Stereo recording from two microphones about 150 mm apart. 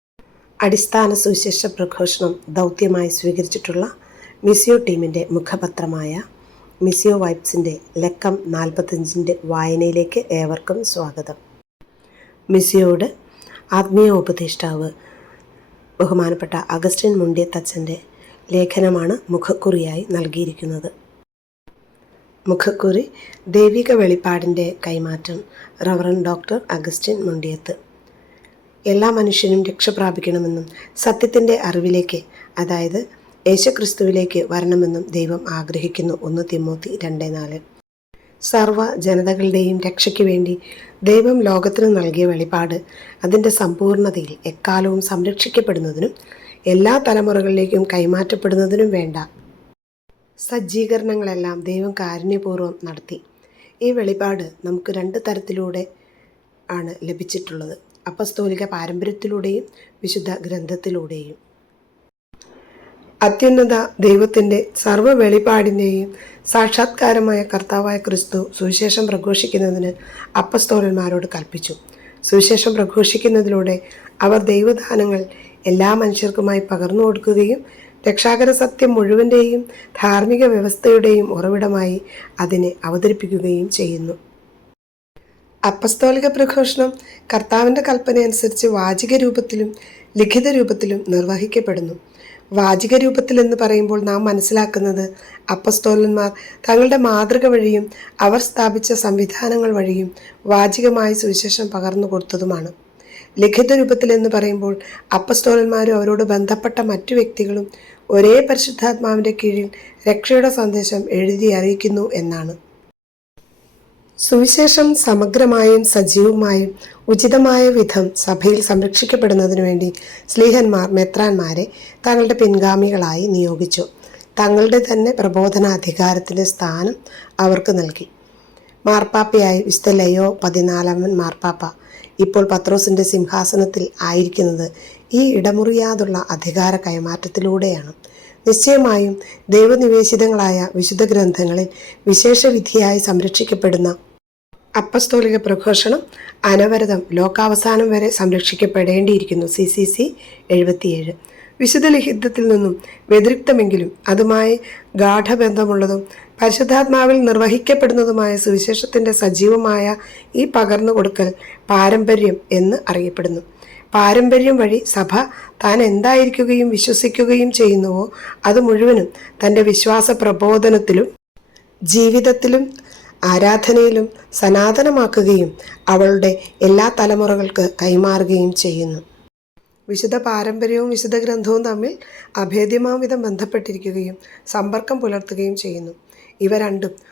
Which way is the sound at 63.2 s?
10° left (ahead or behind).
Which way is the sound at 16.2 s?
15° left (ahead or behind).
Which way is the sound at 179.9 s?
5° left (ahead or behind).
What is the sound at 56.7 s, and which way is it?
A woman's voice, 5° left (ahead or behind).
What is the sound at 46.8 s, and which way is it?
Speech, 10° left (ahead or behind).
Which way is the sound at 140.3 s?
20° left (ahead or behind).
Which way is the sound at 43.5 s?
5° left (ahead or behind).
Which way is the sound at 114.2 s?
15° left (ahead or behind).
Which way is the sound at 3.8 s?
10° left (ahead or behind).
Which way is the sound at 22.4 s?
5° left (ahead or behind).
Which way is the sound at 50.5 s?
5° left (ahead or behind).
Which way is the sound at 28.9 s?
5° left (ahead or behind).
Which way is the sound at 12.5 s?
5° left (ahead or behind).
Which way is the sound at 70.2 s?
10° left (ahead or behind).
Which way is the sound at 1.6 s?
5° left (ahead or behind).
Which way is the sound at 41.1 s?
Centre (ahead or behind).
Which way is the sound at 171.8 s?
20° left (ahead or behind).